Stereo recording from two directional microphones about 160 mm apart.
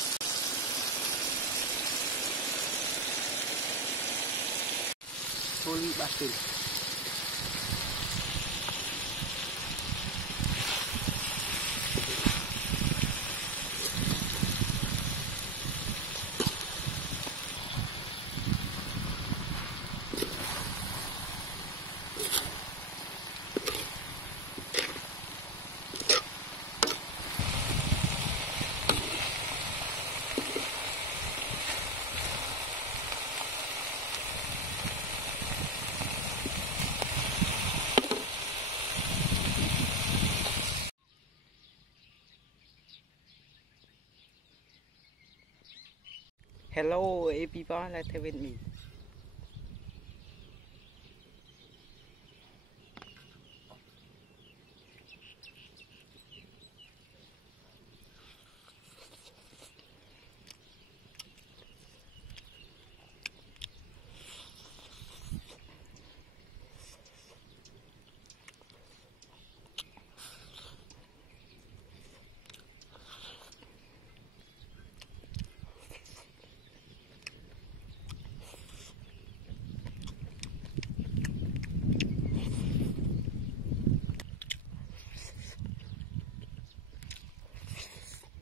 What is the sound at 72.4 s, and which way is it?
Biting, 5° left (ahead or behind).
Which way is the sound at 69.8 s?
5° left (ahead or behind).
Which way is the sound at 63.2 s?
5° left (ahead or behind).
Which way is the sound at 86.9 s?
10° left (ahead or behind).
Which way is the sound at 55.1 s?
50° left (ahead or behind).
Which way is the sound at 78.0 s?
Centre (ahead or behind).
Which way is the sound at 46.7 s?
5° left (ahead or behind).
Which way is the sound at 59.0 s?
Centre (ahead or behind).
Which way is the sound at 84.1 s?
10° left (ahead or behind).